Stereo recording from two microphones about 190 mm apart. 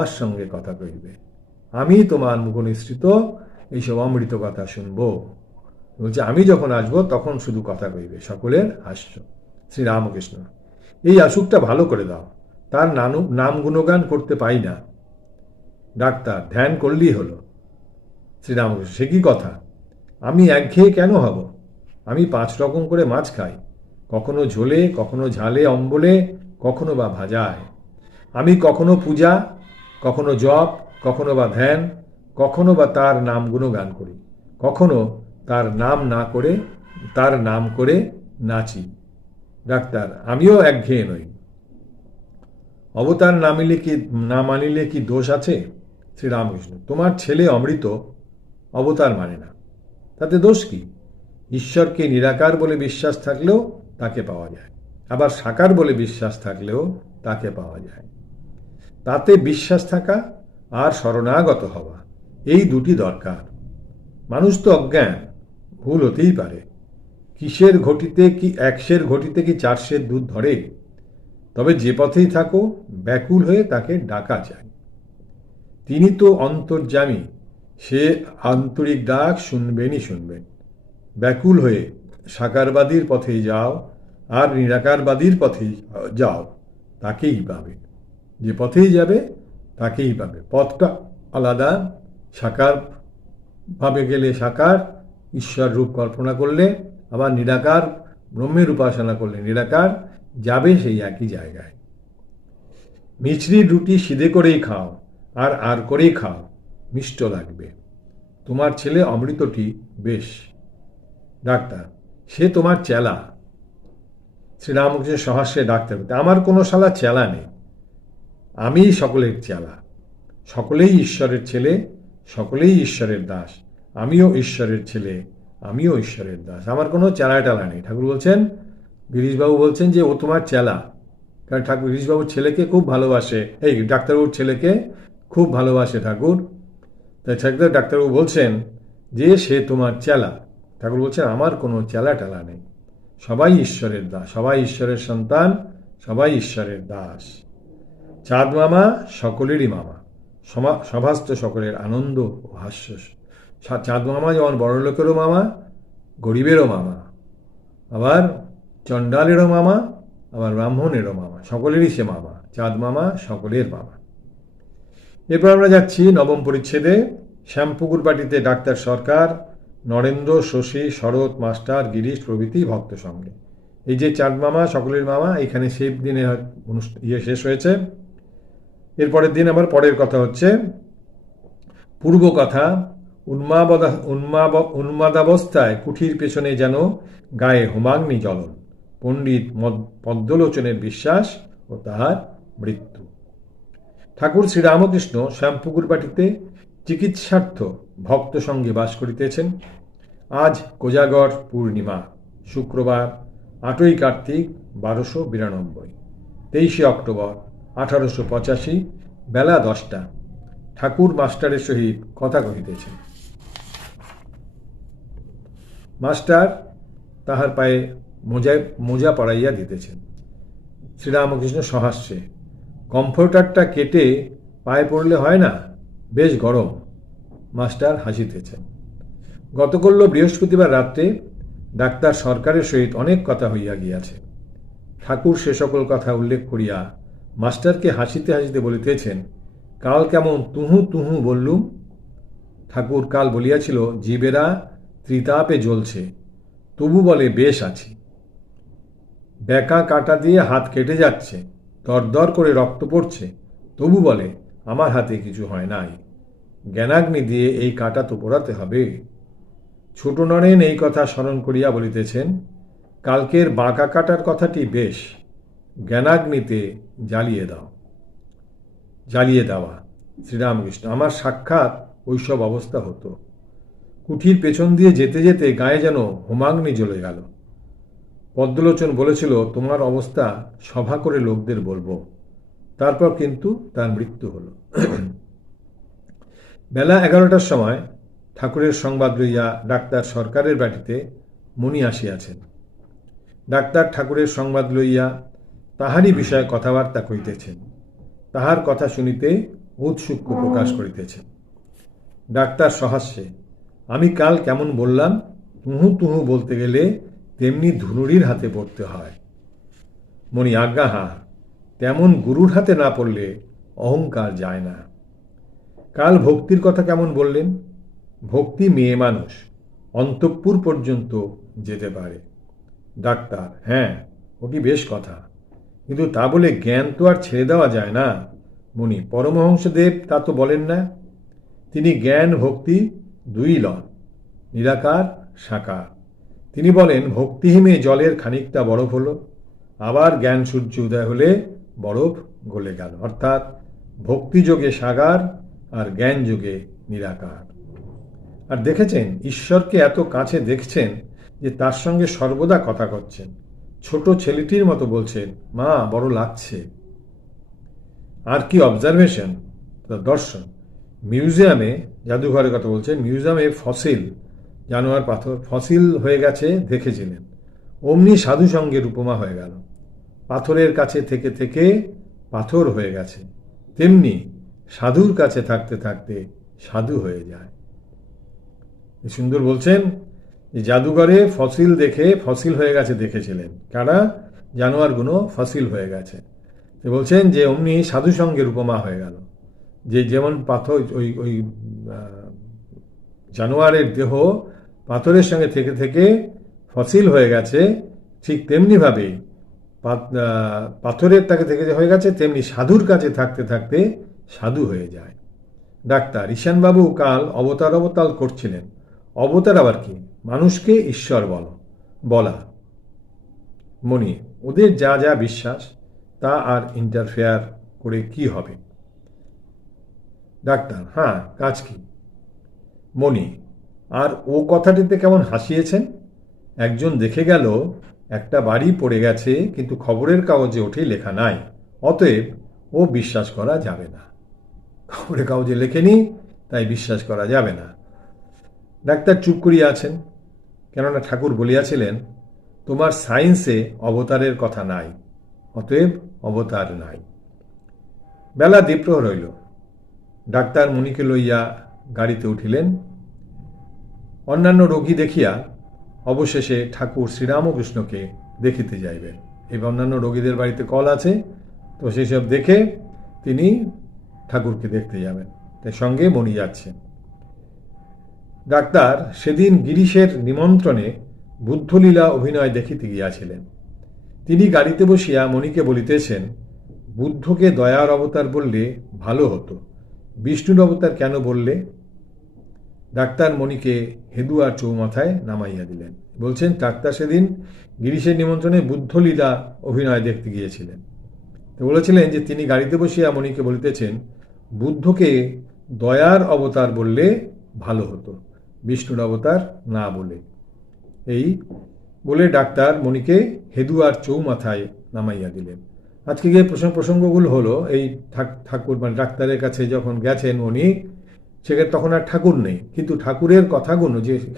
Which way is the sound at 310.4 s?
10° left (ahead or behind).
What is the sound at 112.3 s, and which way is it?
Speech, 5° left (ahead or behind).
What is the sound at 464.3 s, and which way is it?
A man's voice, 5° left (ahead or behind).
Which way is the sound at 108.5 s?
Centre (ahead or behind).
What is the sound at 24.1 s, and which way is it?
A man's voice, centre (ahead or behind).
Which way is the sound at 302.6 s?
10° left (ahead or behind).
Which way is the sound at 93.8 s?
5° left (ahead or behind).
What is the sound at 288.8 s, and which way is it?
A man's voice, centre (ahead or behind).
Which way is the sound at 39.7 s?
Centre (ahead or behind).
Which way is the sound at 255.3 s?
10° left (ahead or behind).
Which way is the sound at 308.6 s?
5° left (ahead or behind).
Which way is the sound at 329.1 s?
10° left (ahead or behind).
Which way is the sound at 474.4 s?
Centre (ahead or behind).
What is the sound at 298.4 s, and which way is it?
Speech, 10° left (ahead or behind).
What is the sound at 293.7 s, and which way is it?
A man's voice, 5° left (ahead or behind).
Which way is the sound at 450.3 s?
Centre (ahead or behind).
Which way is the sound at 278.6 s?
10° left (ahead or behind).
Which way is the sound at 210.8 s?
Centre (ahead or behind).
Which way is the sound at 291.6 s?
5° left (ahead or behind).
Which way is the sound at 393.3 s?
Centre (ahead or behind).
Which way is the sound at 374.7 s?
Centre (ahead or behind).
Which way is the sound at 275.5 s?
5° left (ahead or behind).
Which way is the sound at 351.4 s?
5° left (ahead or behind).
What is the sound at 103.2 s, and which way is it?
Speech, centre (ahead or behind).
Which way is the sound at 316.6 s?
5° left (ahead or behind).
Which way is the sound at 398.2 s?
Centre (ahead or behind).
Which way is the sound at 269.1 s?
5° left (ahead or behind).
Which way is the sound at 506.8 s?
5° left (ahead or behind).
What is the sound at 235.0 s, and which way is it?
A man's voice, 5° left (ahead or behind).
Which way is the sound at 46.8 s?
5° left (ahead or behind).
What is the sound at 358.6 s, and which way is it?
Speech, 10° left (ahead or behind).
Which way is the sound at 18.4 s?
5° left (ahead or behind).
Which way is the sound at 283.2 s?
10° left (ahead or behind).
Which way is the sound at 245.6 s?
5° left (ahead or behind).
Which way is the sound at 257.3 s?
25° left (ahead or behind).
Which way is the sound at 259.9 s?
10° left (ahead or behind).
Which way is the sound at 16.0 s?
Centre (ahead or behind).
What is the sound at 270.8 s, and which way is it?
Speech, 5° left (ahead or behind).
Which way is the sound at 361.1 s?
5° left (ahead or behind).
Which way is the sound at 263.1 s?
Centre (ahead or behind).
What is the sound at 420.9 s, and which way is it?
A man's voice, centre (ahead or behind).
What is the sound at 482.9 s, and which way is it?
A man's voice, centre (ahead or behind).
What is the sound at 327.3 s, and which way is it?
Speech, 5° left (ahead or behind).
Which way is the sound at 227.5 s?
5° left (ahead or behind).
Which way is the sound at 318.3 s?
Centre (ahead or behind).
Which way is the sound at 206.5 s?
Centre (ahead or behind).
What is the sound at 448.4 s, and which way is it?
A man's voice, 5° left (ahead or behind).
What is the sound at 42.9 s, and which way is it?
A man's voice, centre (ahead or behind).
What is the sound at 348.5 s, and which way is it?
Speech, 5° left (ahead or behind).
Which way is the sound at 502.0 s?
Centre (ahead or behind).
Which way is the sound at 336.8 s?
5° right (ahead or behind).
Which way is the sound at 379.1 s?
5° left (ahead or behind).